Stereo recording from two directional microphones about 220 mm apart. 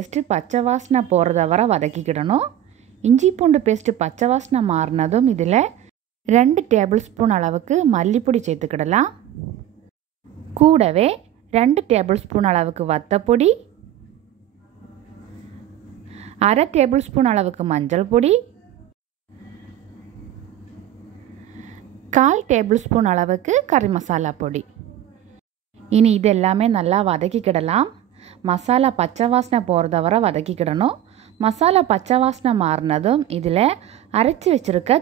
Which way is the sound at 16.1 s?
30° right (ahead or behind).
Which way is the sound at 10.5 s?
30° right (ahead or behind).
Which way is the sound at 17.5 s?
30° right (ahead or behind).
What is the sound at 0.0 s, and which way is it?
A woman's voice, 30° right (ahead or behind).